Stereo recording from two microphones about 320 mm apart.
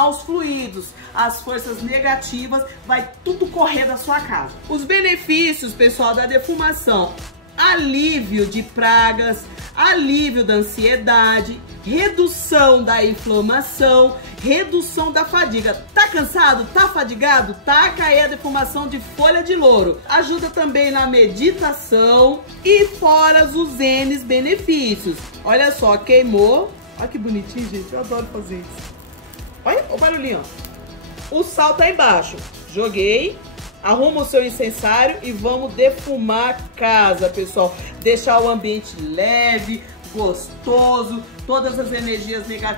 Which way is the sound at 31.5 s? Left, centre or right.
Right.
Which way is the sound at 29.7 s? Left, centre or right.
Right.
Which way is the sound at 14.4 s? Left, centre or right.
Right.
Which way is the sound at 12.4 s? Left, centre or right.
Right.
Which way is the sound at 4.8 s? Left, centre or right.
Right.